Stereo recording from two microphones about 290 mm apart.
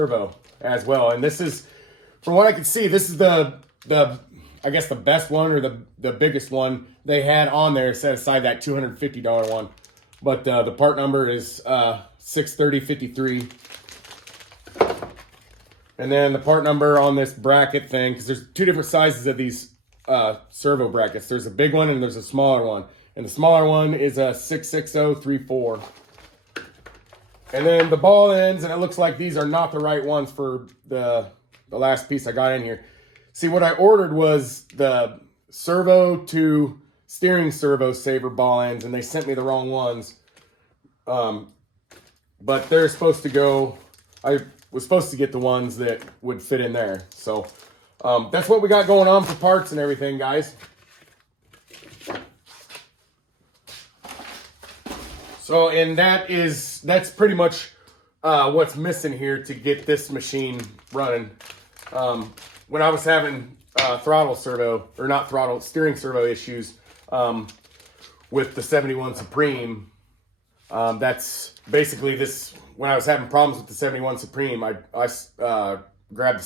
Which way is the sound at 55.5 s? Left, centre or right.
Right.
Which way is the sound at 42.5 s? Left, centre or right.
Centre.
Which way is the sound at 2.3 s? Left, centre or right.
Centre.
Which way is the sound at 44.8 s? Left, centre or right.
Centre.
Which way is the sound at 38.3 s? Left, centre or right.
Centre.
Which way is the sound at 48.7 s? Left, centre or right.
Centre.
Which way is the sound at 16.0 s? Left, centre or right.
Centre.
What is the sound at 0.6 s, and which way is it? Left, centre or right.
Speech, centre.